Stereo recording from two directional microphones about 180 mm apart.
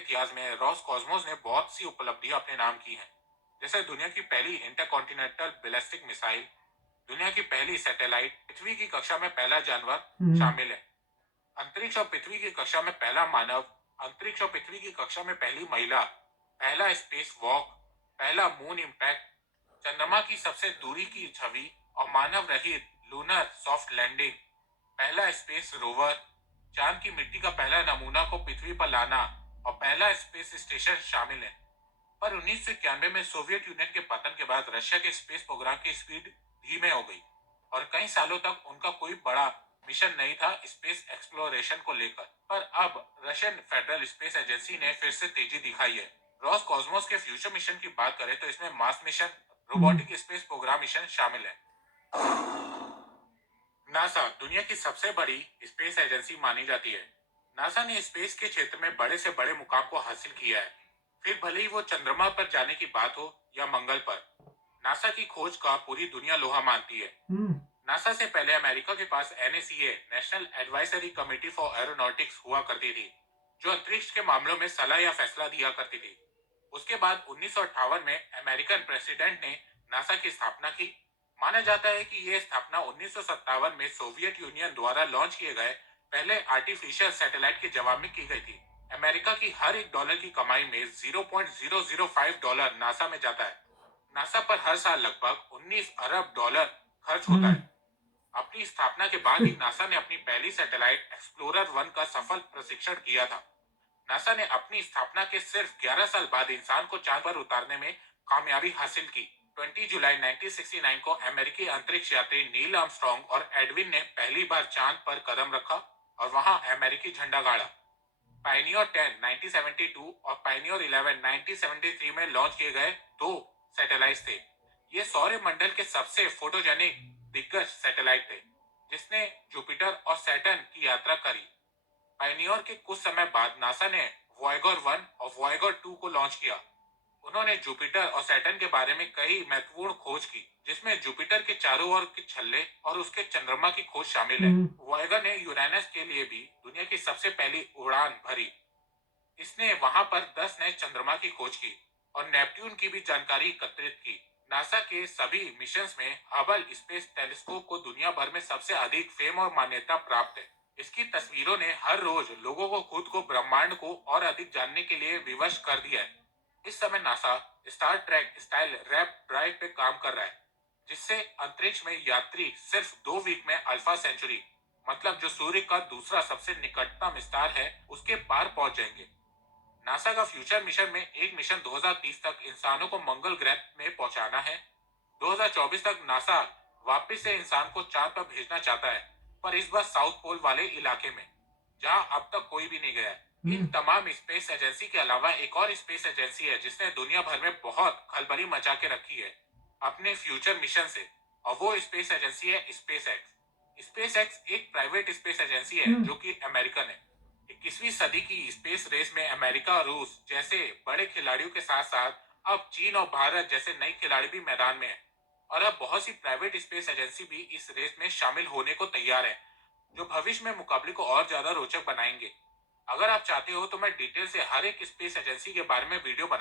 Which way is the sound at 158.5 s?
20° left (ahead or behind).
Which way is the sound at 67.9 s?
20° left (ahead or behind).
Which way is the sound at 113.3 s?
15° left (ahead or behind).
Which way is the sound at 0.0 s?
20° left (ahead or behind).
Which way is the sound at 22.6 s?
20° left (ahead or behind).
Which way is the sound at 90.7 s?
15° left (ahead or behind).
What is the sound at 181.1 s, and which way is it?
A man's voice, 15° left (ahead or behind).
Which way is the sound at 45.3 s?
20° left (ahead or behind).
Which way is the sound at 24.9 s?
20° left (ahead or behind).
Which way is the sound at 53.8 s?
20° left (ahead or behind).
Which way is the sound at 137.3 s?
20° left (ahead or behind).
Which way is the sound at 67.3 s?
Centre (ahead or behind).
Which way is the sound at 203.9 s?
20° left (ahead or behind).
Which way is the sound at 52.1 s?
20° left (ahead or behind).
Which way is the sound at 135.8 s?
20° left (ahead or behind).